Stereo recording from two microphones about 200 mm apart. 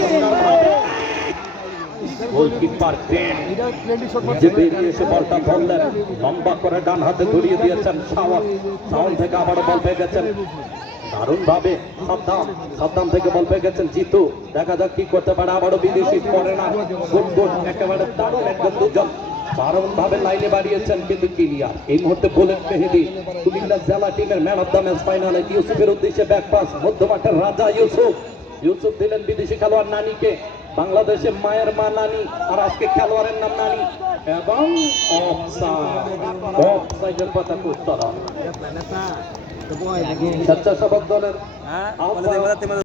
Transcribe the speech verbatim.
Goalkeeper যে বেরিয়ে এসে বলটা ধরলেন, লম্বা করে ডান হাতে ধরিয়ে দিয়েছেন শাওন। শাওন থেকে আবারও বল পেয়ে গেছেন দারুণ ভাবে সাদ্দাম। সাদ্দাম থেকে বল পেয়ে গেছেন জিতু। দেখা যাক কি করতে পারে আবারও বিদেশি ফরেনার। গুড একেবারে দারুণ একজন দুজন দারুণ ভাবে লাইনে বাড়িয়েছেন কিন্তু ক্লিয়ার। এই মুহূর্তে বলেন মেহেদি কুমিল্লা জেলা টিমের ম্যান অফ দ্য ম্যাচ ফাইনালে ইউসুফের উদ্দেশ্যে ব্যাক পাস, মধ্যমাঠের রাজা ইউসুফ। ইউসুফ দিলেন বিদেশি খেলোয়াড় নানিকে। বাংলাদেশে মায়ের মা নানি, আর আজকে খেলোয়াড়ের নাম নানি, এবং অফসাইডের পতাকা উত্তরণ স্বেচ্ছাসেবক দলের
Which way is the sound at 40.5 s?
60° right (ahead or behind).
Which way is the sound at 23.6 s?
50° right (ahead or behind).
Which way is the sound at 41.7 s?
60° right (ahead or behind).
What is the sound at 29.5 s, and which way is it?
A man's voice, 55° right (ahead or behind).